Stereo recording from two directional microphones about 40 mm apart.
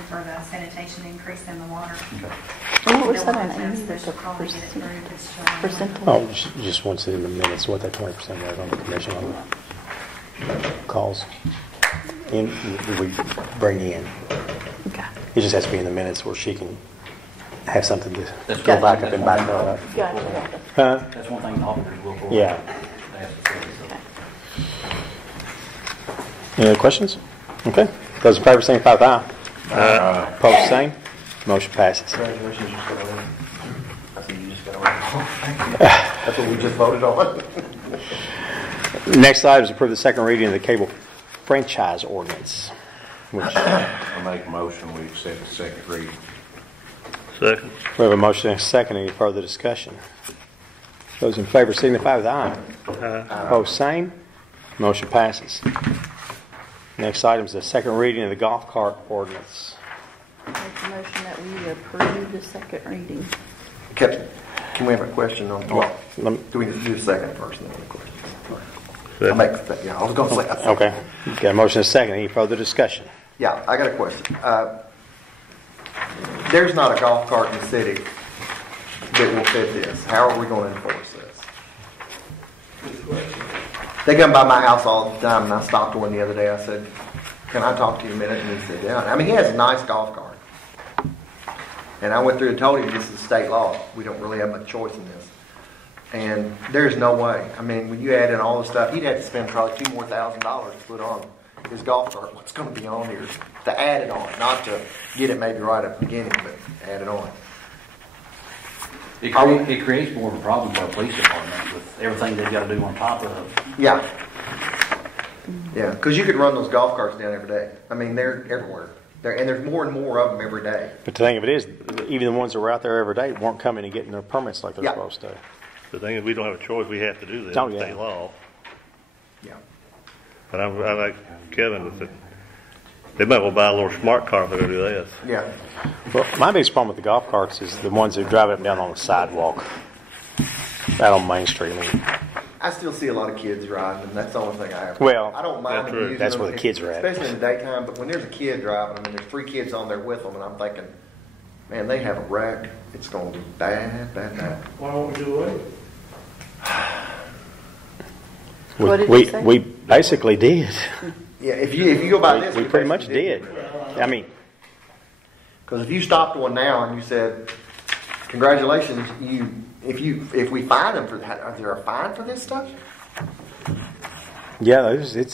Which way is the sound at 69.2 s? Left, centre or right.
Left.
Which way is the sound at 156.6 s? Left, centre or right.
Left.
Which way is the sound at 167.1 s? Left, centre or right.
Left.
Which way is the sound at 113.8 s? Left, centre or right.
Left.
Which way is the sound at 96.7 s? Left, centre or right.
Left.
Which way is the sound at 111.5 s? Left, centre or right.
Left.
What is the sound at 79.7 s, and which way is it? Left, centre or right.
Speech, left.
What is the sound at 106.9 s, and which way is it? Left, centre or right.
Speech, left.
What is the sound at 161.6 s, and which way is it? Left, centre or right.
A man's voice, left.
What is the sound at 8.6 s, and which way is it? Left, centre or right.
Speech, left.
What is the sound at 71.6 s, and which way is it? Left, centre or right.
Speech, centre.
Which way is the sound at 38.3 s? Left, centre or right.
Centre.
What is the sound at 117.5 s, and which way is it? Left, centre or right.
Speech, left.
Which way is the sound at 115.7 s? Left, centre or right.
Left.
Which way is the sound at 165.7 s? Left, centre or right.
Left.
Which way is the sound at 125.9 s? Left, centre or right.
Left.